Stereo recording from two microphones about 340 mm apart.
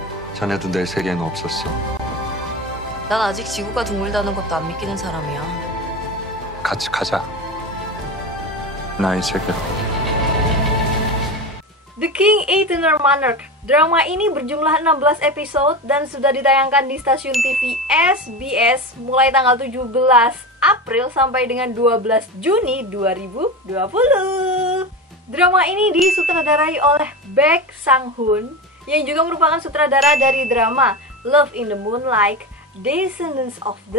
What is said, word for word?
자네도 내 세계에는 없었어. 난 아직 지구가 둥글다는 것도 안 믿기는 사람이야. 같이 가자. 나의 세계로. The King Eternal Monarch. Drama ini berjumlah enam belas episode dan sudah ditayangkan di stasiun T V S B S mulai tanggal tujuh belas April sampai dengan dua belas Juni dua ribu dua puluh. Drama ini disutradarai oleh Baek Sang-hoon yang juga merupakan sutradara dari drama Love in the Moonlight, Descendants of the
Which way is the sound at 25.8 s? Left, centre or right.
Centre.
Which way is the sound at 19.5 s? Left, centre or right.
Centre.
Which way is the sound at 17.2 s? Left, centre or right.
Centre.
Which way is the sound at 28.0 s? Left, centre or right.
Centre.